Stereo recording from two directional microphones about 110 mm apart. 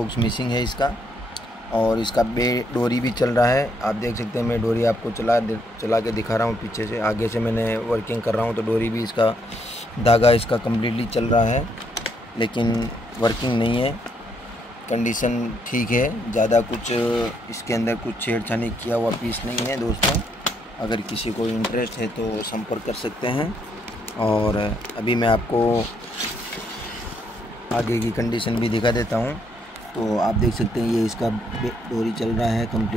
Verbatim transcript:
Hooks missing है इसका, और इसका बे डोरी भी चल रहा है। आप देख सकते हैं, मैं डोरी आपको चला चला के दिखा रहा हूँ पीछे से, आगे से मैंने वर्किंग कर रहा हूँ तो डोरी भी इसका धागा इसका कम्प्लीटली चल रहा है, लेकिन वर्किंग नहीं है। कंडीशन ठीक है, ज़्यादा कुछ इसके अंदर कुछ छेड़छाड़ी किया हुआ पीस नहीं है दोस्तों। अगर किसी को इंटरेस्ट है तो संपर्क कर सकते हैं। और अभी मैं आपको आगे की कंडीशन भी दिखा देता हूँ। तो आप देख सकते हैं ये इसका डोरी चल रहा है कंप्लीट।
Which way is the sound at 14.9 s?
90° left.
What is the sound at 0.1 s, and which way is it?
Speech, 45° left (ahead or behind).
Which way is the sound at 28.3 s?
55° left (ahead or behind).